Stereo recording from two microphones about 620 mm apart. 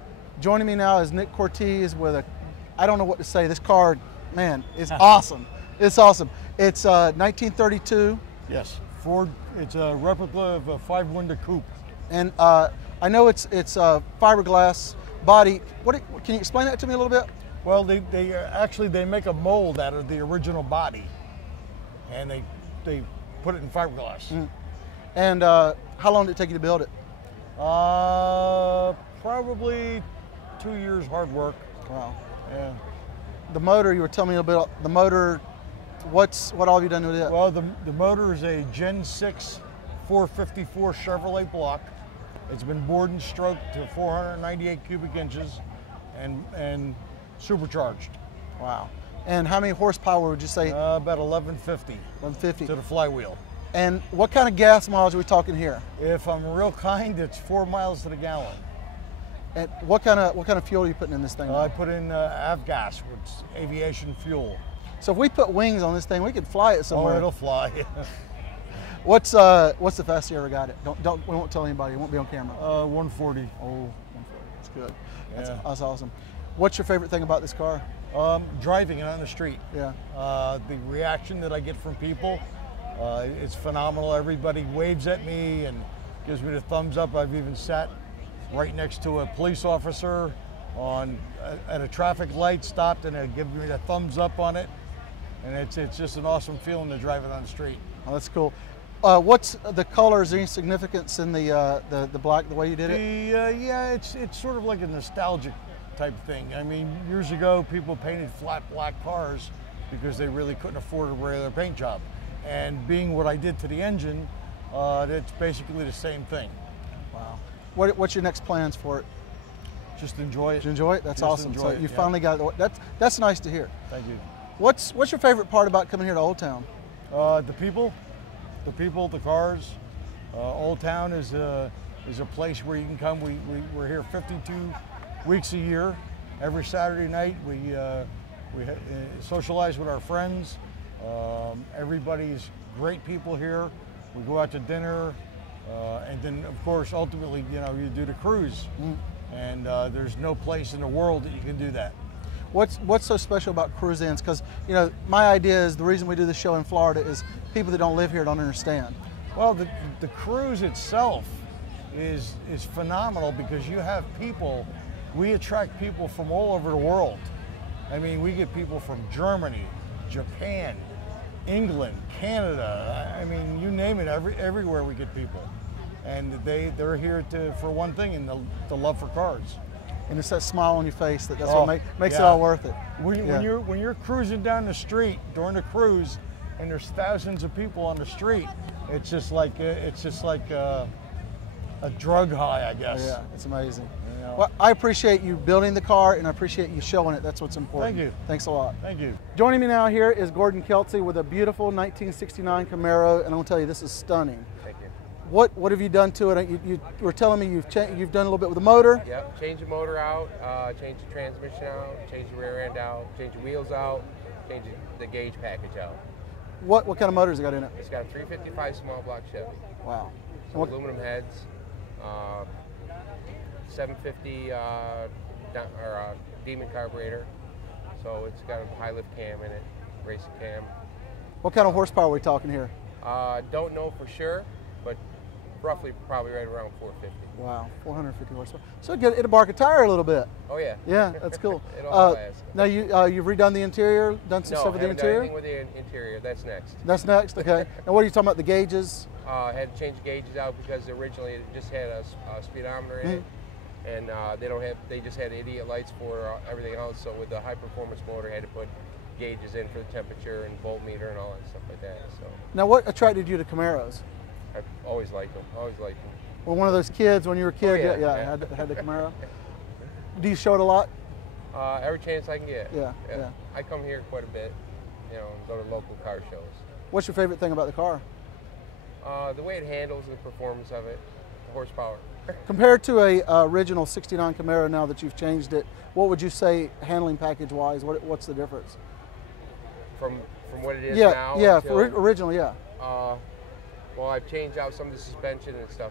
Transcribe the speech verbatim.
Joining me now is Nick Cortez with a, I don't know what to say, this car, man, is awesome. It's awesome. It's uh, nineteen thirty-two. Yes, Ford, it's a replica of a five-window coupe. And uh, I know it's it's a fiberglass body. What can you explain that to me a little bit? Well, they, they actually they make a mold out of the original body, and they they put it in fiberglass. Mm. And uh, how long did it take you to build it? Uh, probably two years hard work. Wow. Yeah. The motor, you were telling me a bit about the motor. What's what all have you done with it? Well, the the motor is a Gen six four fifty-four Chevrolet block. It's been bored and stroked to four hundred ninety-eight cubic inches, and and supercharged. Wow. And how many horsepower would you say? Uh, about eleven fifty. eleven fifty. To the flywheel. And what kind of gas mileage are we talking here? If I'm real kind, it's four miles to the gallon. And what kind of what kind of fuel are you putting in this thing? Uh, I put in uh, avgas, which is aviation fuel. So if we put wings on this thing, we could fly it somewhere. Oh, it'll fly. What's uh what's the fastest you ever got it? Don't don't we won't tell anybody. It won't be on camera. Uh, one forty. Oh, one forty. That's good. Yeah. That's, that's awesome. What's your favorite thing about this car? Um, driving it on the street. Yeah. Uh, the reaction that I get from people, uh, it's phenomenal. Everybody waves at me and gives me the thumbs up. I've even sat right next to a police officer on at a traffic light, stopped, and they give me the thumbs up on it. And it's it's just an awesome feeling to drive it on the street. Oh, that's cool. Uh, what's the color? Is there any significance in the uh, the the black, the way you did it? The, uh, yeah, it's it's sort of like a nostalgic type thing. I mean, years ago, people painted flat black cars because they really couldn't afford a regular paint job. And being what I did to the engine, uh, it's basically the same thing. Wow. What what's your next plans for it? Just enjoy it. Just enjoy it. That's Just awesome. So it, you yeah. finally got it. That's that's nice to hear. Thank you. What's what's your favorite part about coming here to Old Town? Uh, the people, the people, the cars. Uh, Old Town is a is a place where you can come. We, we we're here fifty-two weeks a year. Every Saturday night we uh, we uh, socialize with our friends. Um, everybody's great people here. We go out to dinner, uh, and then of course ultimately you know you do the cruise. Mm. And uh, there's no place in the world that you can do that. What's what's so special about cruise ins? Because you know, my idea is the reason we do this show in Florida is people that don't live here don't understand. Well, the the cruise itself is is phenomenal because you have people. We attract people from all over the world. I mean, we get people from Germany, Japan, England, Canada. I mean, you name it. Every everywhere we get people. And they, they're here to, for one thing, and the, the love for cars. And it's that smile on your face that that's oh, what make, makes yeah. it all worth it. When, yeah. when, you're, when you're cruising down the street during the cruise, and there's thousands of people on the street, it's just like it's just like a, a drug high, I guess. Yeah, it's amazing. You know? Well, I appreciate you building the car, and I appreciate you showing it. That's what's important. Thank you. Thanks a lot. Thank you. Joining me now here is Gordon Kelsey with a beautiful nineteen sixty-nine Camaro, and I'm going to tell you, this is stunning. Thank you. What what have you done to it? You, you were telling me you've you've done a little bit with the motor. Yep, changed the motor out, uh, changed the transmission out, changed the rear end out, changed the wheels out, changed the gauge package out. What what kind of motors it got in it? It's got a three fifty-five small block Chevy. Wow. So what, aluminum heads, uh, seven fifty uh, or uh, Demon carburetor. So it's got a high lift cam in it, racing cam. What kind of horsepower are we talking here? Uh, don't know for sure, but roughly probably right around four fifty. Wow, four hundred fifty horsepower. So it'll, it'll bark a tire a little bit. Oh yeah. Yeah, that's cool. It all uh, now you uh, you've redone the interior, done some no, stuff with the interior. No, haven't done anything with the interior. That's next. That's next. Okay. And what are you talking about? The gauges? Uh, I had to change the gauges out because originally it just had a, a speedometer in mm-hmm. it, and uh, they don't have. They just had idiot lights for uh, everything else. So with the high performance motor, I had to put gauges in for the temperature and voltmeter and all that stuff like that. So. Now, what attracted you to Camaros? I've always liked them. Always liked them. Well, one of those kids when you were a kid, oh, yeah, yeah, yeah. Had, had the Camaro. Do you show it a lot? Uh, every chance I can get. Yeah, yeah, yeah. I come here quite a bit, you know, and go to local car shows. What's your favorite thing about the car? Uh, the way it handles, the performance of it, the horsepower. Compared to a uh, original sixty-nine Camaro, now that you've changed it, what would you say handling package-wise? What, what's the difference? From from what it is yeah, now? Yeah, yeah. Originally, yeah. Uh, Well, I've changed out some of the suspension and stuff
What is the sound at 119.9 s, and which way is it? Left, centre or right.
Speech, right.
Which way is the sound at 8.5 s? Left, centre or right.
Right.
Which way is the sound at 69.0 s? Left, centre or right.
Left.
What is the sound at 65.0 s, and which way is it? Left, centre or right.
Speech, left.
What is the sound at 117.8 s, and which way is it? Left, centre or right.
Speech, left.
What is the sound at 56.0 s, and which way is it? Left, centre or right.
Speech, right.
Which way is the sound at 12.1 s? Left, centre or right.
Left.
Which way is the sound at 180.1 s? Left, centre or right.
Left.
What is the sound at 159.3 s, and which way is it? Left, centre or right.
Speech, right.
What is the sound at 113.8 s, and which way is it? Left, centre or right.
Speech, right.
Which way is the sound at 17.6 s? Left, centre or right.
Right.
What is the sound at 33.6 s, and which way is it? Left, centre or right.
Speech, left.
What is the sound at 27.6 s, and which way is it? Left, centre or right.
Speech, right.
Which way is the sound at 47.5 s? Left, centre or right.
Right.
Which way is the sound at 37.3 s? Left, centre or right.
Right.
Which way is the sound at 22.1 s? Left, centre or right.
Right.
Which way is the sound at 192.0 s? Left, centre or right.
Right.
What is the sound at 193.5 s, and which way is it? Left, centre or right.
Speech, left.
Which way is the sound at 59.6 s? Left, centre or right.
Left.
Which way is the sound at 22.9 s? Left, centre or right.
Right.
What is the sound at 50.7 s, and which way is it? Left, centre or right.
Speech, right.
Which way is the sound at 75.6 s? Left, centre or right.
Left.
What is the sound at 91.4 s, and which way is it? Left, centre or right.
Speech, right.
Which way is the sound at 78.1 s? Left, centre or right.
Right.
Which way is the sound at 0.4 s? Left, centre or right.
Left.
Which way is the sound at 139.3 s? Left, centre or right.
Right.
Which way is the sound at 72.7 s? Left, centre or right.
Right.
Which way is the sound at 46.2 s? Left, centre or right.
Right.